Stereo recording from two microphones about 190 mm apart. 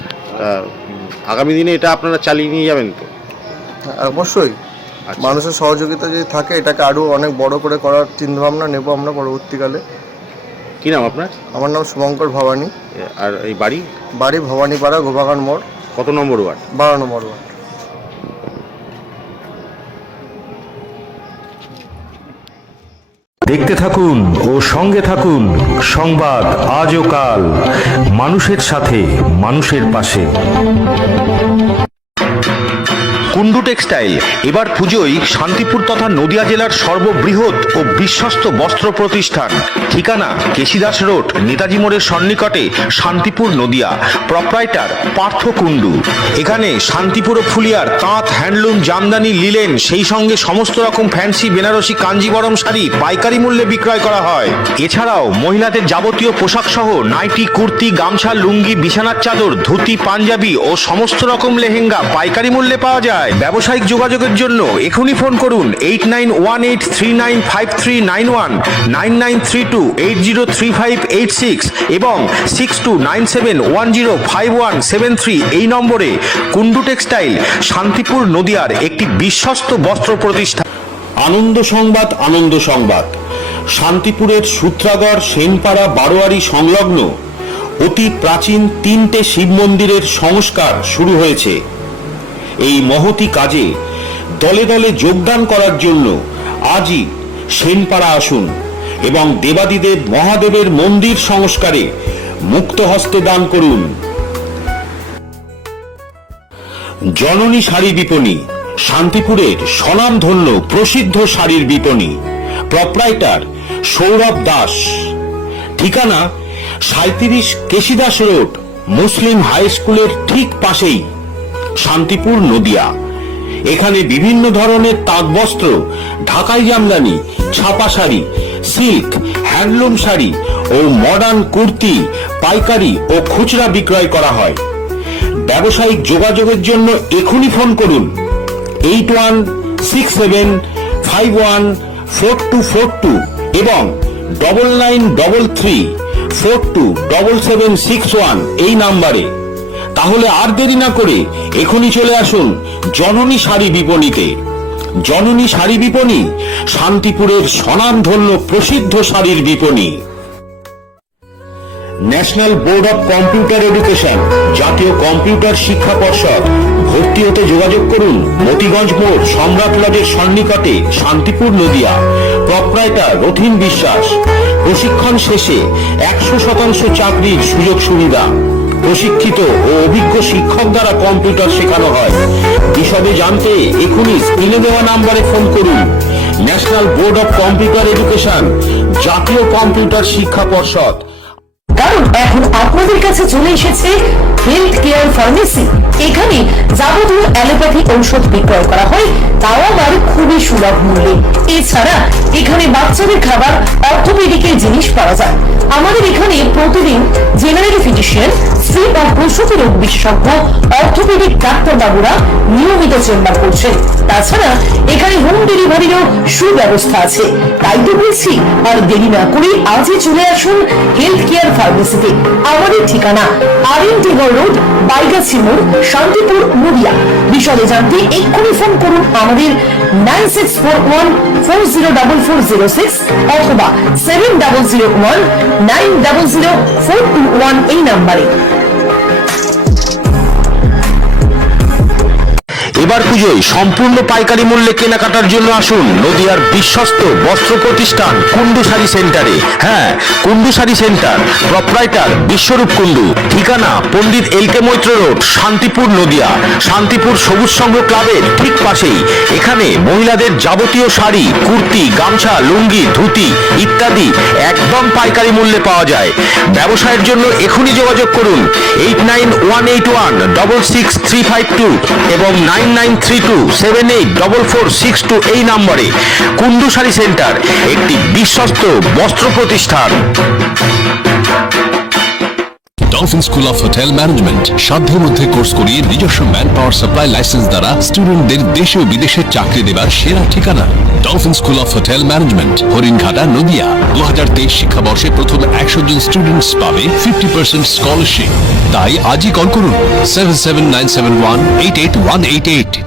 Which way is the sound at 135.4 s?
35° left (ahead or behind).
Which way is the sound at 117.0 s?
35° left (ahead or behind).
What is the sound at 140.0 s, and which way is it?
A man's voice, 35° left (ahead or behind).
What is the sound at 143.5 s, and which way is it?
Music, 35° left (ahead or behind).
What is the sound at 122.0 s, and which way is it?
A man's voice, 35° left (ahead or behind).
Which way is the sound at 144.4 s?
40° left (ahead or behind).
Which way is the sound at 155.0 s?
35° left (ahead or behind).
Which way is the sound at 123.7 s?
35° left (ahead or behind).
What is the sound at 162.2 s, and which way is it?
A man's voice, 40° left (ahead or behind).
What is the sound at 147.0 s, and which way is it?
A man's voice, 35° left (ahead or behind).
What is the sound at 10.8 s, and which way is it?
Speech, 5° right (ahead or behind).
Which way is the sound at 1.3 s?
5° right (ahead or behind).